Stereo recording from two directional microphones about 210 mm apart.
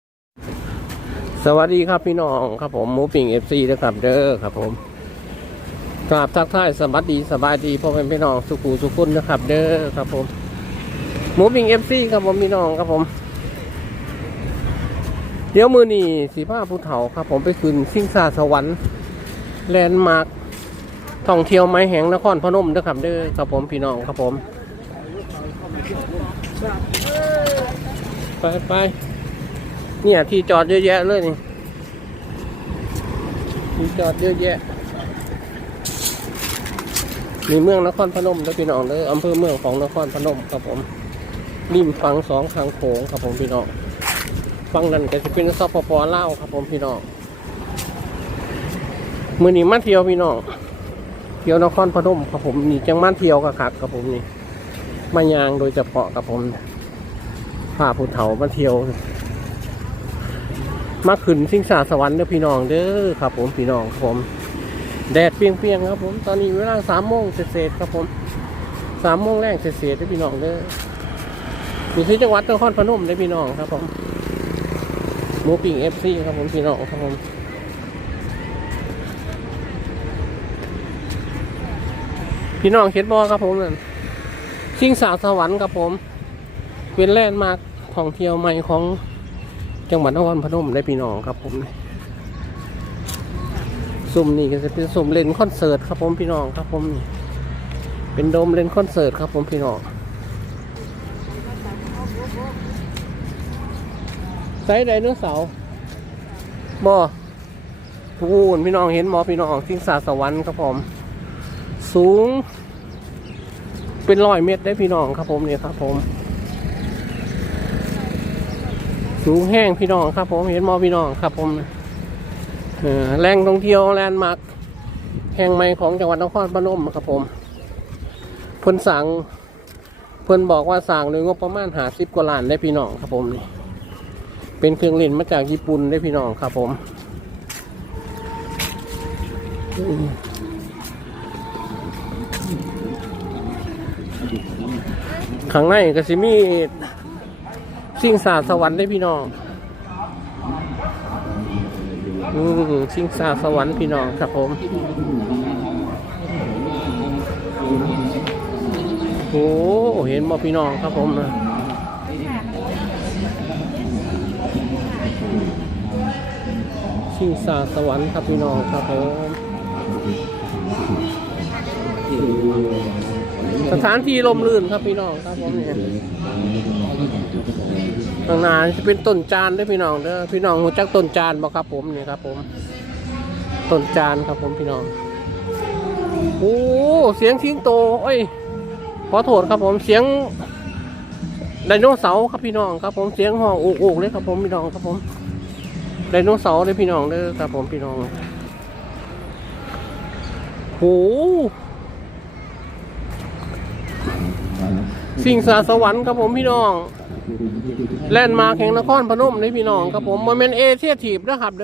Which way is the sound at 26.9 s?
25° left (ahead or behind).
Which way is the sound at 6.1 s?
20° left (ahead or behind).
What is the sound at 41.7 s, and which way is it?
Speech, 25° right (ahead or behind).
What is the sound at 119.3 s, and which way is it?
Speech, 10° left (ahead or behind).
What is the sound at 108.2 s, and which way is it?
Speech, 10° right (ahead or behind).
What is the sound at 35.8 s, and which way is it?
Vehicle, 25° right (ahead or behind).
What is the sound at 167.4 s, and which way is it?
Speech, 25° right (ahead or behind).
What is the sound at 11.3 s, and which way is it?
Speech, 10° left (ahead or behind).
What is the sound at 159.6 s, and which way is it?
Speech, 5° left (ahead or behind).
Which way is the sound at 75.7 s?
20° right (ahead or behind).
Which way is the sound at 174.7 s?
25° right (ahead or behind).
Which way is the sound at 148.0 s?
10° left (ahead or behind).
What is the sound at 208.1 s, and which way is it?
Speech, 5° right (ahead or behind).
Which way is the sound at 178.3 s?
15° right (ahead or behind).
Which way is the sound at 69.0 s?
15° right (ahead or behind).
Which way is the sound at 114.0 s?
5° left (ahead or behind).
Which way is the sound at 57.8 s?
15° left (ahead or behind).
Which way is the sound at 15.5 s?
10° left (ahead or behind).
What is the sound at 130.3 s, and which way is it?
Speech, 20° right (ahead or behind).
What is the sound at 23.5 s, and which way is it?
Speech, 5° left (ahead or behind).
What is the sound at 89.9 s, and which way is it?
Speech, 25° left (ahead or behind).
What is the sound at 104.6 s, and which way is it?
Speech, 25° right (ahead or behind).